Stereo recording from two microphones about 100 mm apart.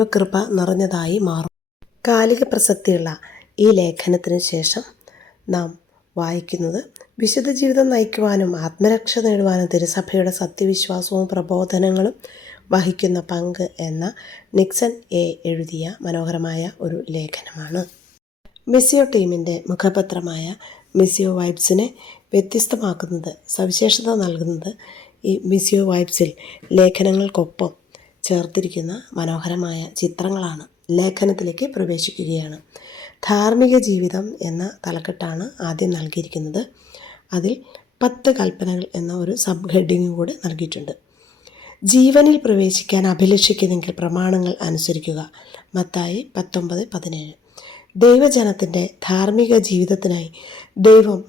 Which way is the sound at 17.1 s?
40° left (ahead or behind).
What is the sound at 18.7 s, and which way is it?
Speech, 45° left (ahead or behind).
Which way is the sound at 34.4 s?
35° left (ahead or behind).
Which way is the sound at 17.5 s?
30° left (ahead or behind).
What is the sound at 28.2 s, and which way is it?
Speech, 65° left (ahead or behind).